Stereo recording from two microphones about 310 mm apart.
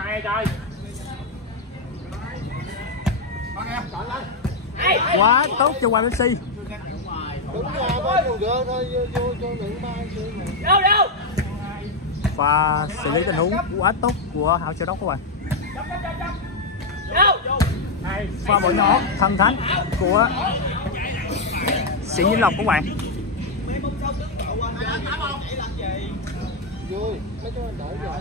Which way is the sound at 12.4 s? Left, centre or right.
Centre.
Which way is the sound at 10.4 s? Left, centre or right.
Right.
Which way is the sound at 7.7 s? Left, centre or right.
Right.